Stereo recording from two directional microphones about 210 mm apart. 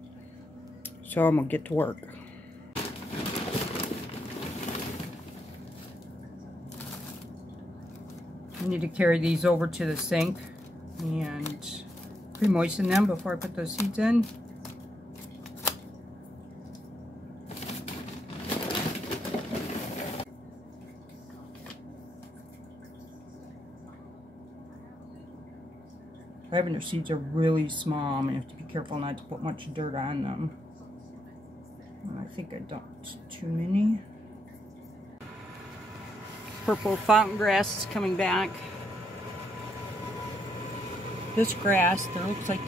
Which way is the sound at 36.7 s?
Centre (ahead or behind).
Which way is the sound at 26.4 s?
25° right (ahead or behind).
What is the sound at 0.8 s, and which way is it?
Speech, 10° left (ahead or behind).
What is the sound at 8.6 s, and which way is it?
Speech, 5° right (ahead or behind).